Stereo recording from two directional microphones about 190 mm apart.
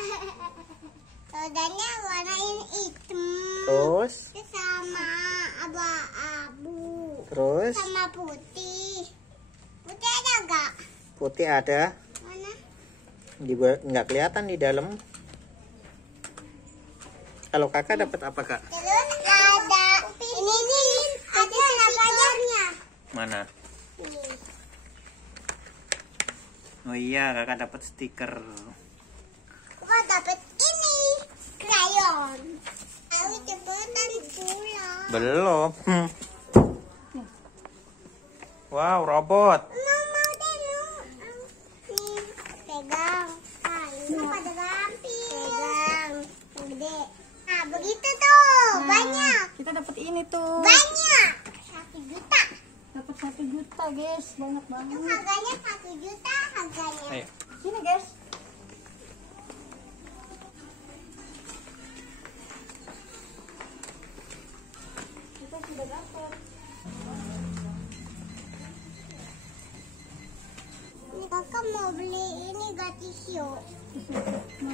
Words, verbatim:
Rodanya warna hitam. Terus? Sama abu-abu. Terus? Sama putih. Putih ada gak? Putih ada. Mana? Dibuat nggak kelihatan di dalam. Kalau kakak dapat apa kak? Terus ada ini nih, ada stikernya. Mana? Ini. Oh iya, kakak dapat stiker. Kakak dapat ini krayon. Aku cepetan pulang. Belum. Hmm. Wow, robot. Mama dulu. Pegang. Ah, ini pada gampang. Pegang. Gede. Nah, begitu tuh. Nah, banyak. Kita dapat ini tuh. Banyak. Satu juta. Dapat satu juta, guys. Banyak banget. Itu harganya satu juta harganya. Ayo. Sini, guys. Kita sudah dapat. Kakak mau beli ini gak tisu.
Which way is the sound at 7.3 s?
15° right (ahead or behind).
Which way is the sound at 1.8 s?
5° right (ahead or behind).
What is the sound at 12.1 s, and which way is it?
Babbling, centre (ahead or behind).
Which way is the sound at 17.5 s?
15° right (ahead or behind).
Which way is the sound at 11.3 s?
15° right (ahead or behind).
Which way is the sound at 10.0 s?
Centre (ahead or behind).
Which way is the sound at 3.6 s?
10° right (ahead or behind).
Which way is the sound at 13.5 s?
15° right (ahead or behind).